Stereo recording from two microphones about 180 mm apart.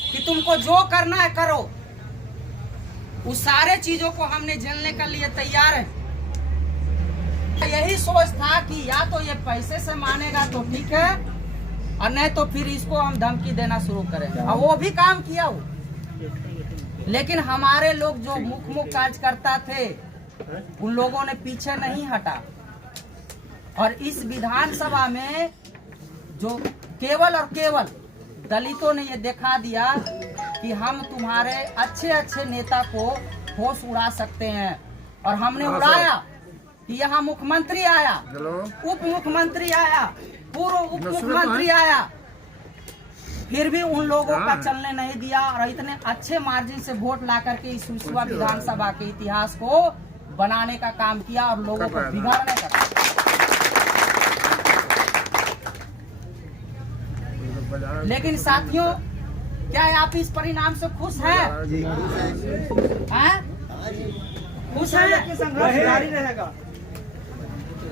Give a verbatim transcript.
कि तुमको जो करना है करो। उस सारे चीजों को हमने झेलने के लिए तैयार है। यही सोच था कि या तो ये पैसे से मानेगा तो ठीक है, और नहीं तो फिर इसको हम धमकी देना शुरू करेंगे। और वो भी काम किया वो, लेकिन हमारे लोग जो मुख मुख कार्यकर्ता थे उन लोगों ने पीछे नहीं हटा। और इस विधानसभा में जो केवल और केवल दलितों ने ये दिखा दिया कि हम तुम्हारे अच्छे अच्छे नेता को होश उड़ा सकते हैं, और हमने उड़ाया कि यहाँ मुख्यमंत्री आया, उप मुख्यमंत्री आया, पूर्व उप मुख्यमंत्री आया, फिर भी उन लोगों का चलने नहीं दिया। और इतने अच्छे मार्जिन से वोट ला करके इस सुसवा विधानसभा के इतिहास को बनाने का काम किया और लोगों को बिगाड़ने का काम। लेकिन साथियों, क्या आप इस परिणाम से खुश हैं? खुश हैं? संघर्ष जारी रहेगा।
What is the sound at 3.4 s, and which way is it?
A woman's voice, 35° left (ahead or behind).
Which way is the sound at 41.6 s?
15° right (ahead or behind).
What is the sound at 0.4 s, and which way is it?
Speech, 15° left (ahead or behind).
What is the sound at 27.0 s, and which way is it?
Speech, 15° right (ahead or behind).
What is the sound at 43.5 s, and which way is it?
Speech, 10° right (ahead or behind).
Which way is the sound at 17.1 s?
10° right (ahead or behind).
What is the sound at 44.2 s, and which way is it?
Speech, 10° left (ahead or behind).